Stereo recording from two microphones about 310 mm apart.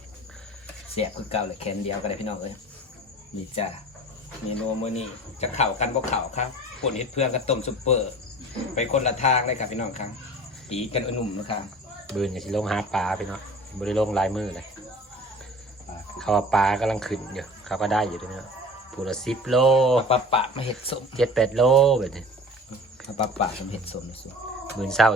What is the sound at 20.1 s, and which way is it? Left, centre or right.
Speech, centre.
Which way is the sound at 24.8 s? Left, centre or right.
Centre.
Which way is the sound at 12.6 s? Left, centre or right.
Centre.